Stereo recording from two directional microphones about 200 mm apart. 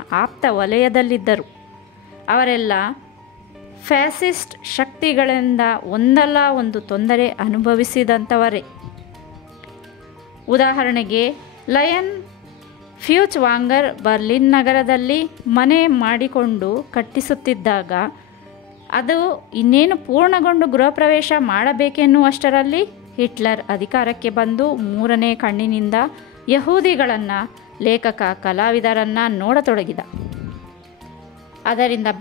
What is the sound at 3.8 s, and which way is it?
A woman's voice, 45° left (ahead or behind).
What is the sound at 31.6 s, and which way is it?
Speech, 40° left (ahead or behind).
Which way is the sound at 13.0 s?
50° left (ahead or behind).